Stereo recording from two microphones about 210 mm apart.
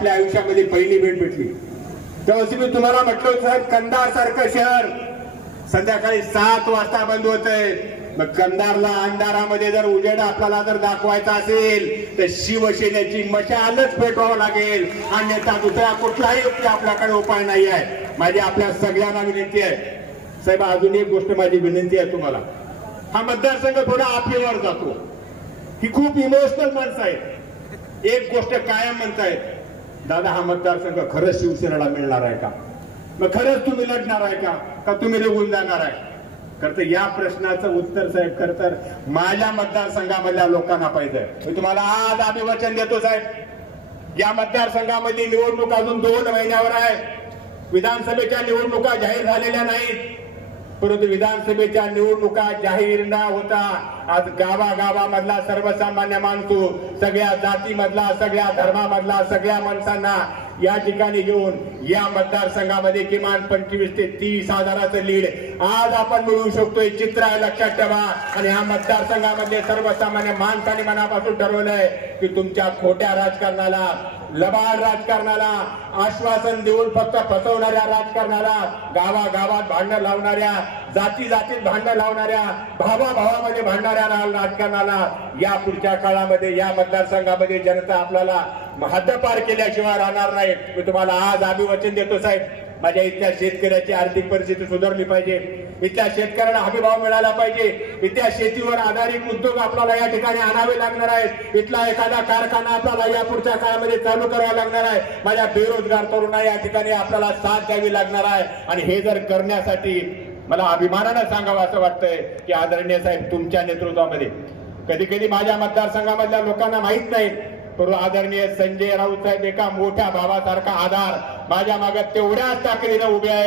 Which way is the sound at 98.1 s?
20° right (ahead or behind).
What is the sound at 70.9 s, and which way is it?
A man's voice, 20° right (ahead or behind).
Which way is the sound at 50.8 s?
20° right (ahead or behind).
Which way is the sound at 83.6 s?
20° right (ahead or behind).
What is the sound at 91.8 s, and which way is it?
A man's voice, 20° right (ahead or behind).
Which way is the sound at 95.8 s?
20° right (ahead or behind).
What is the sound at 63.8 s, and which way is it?
A man's voice, 20° right (ahead or behind).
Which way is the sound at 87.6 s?
20° right (ahead or behind).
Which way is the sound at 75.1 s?
20° right (ahead or behind).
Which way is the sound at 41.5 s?
20° right (ahead or behind).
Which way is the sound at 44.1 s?
15° right (ahead or behind).